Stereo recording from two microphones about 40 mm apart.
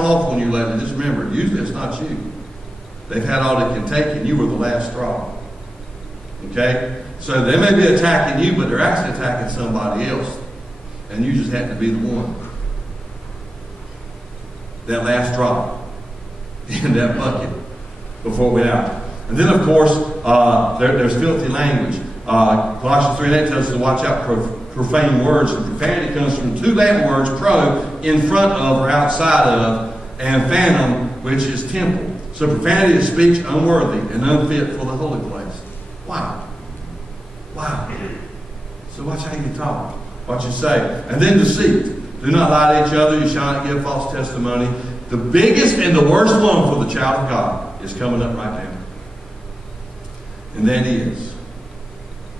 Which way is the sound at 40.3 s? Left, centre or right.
Right.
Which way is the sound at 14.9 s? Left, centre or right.
Centre.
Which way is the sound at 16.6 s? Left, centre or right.
Right.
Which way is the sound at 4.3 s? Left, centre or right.
Right.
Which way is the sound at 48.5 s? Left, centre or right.
Centre.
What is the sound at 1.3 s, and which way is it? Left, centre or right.
A man's voice, right.